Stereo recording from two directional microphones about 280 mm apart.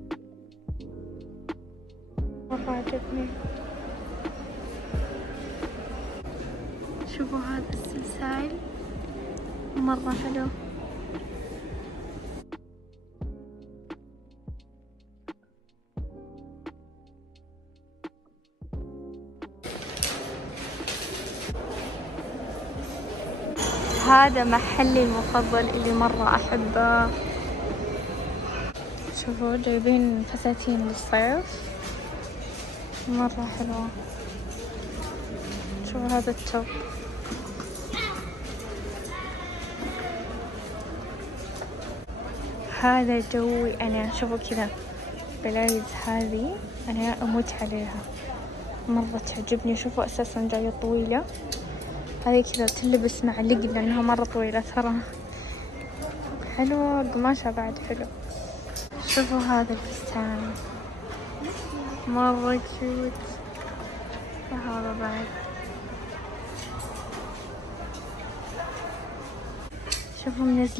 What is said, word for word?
وفاتتني شوفوا هذا السلسال مرة حلو. هذا محلي المفضل اللي مرة أحبه. شوفوا جايبين فساتين للصيف مرة حلوة. شوفوا هذا التوب هذا جوي أنا. شوفوا كذا بلايز هذه أنا أموت عليها مرة تعجبني. شوفوا أساسا جاية طويلة هذه كذا تلبس مع اللقل لأنها مرة طويلة ترى حلوة. قماشها بعد حلو. شوفوا هذا الفستان مرة كيوت. وهذا بعد شوفوا منزلين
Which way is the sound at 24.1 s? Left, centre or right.
Centre.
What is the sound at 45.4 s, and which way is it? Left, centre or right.
A woman's voice, centre.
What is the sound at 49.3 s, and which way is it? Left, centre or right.
Speech, centre.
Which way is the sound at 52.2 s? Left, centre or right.
Centre.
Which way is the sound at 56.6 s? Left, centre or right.
Centre.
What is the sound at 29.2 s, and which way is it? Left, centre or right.
A woman's voice, centre.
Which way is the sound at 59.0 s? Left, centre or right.
Centre.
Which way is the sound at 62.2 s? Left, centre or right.
Centre.